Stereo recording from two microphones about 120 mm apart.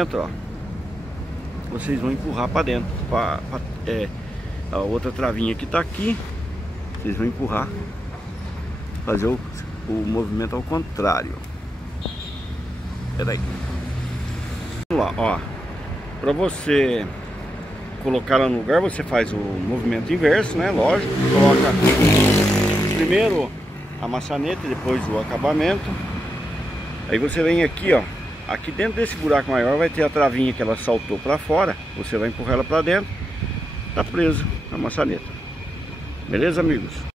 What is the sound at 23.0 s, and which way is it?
Speech, 5° right (ahead or behind).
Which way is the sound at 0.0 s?
Centre (ahead or behind).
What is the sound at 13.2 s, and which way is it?
Speech, 35° left (ahead or behind).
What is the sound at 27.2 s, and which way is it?
Speech, 10° left (ahead or behind).